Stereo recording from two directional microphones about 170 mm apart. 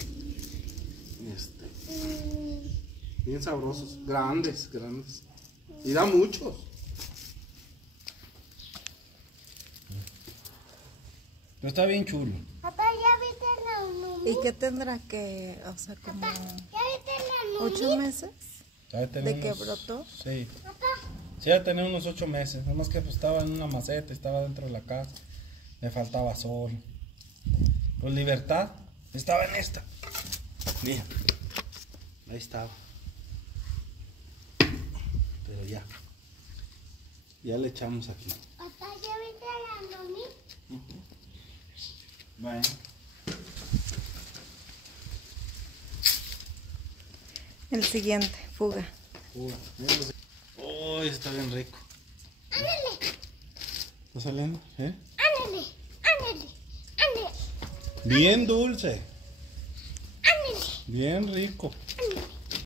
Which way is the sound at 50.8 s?
5° right (ahead or behind).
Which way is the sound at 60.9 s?
35° right (ahead or behind).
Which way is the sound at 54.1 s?
35° right (ahead or behind).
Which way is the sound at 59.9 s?
Centre (ahead or behind).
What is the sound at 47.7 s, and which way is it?
Speech, 5° right (ahead or behind).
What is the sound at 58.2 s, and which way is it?
Speech, 40° right (ahead or behind).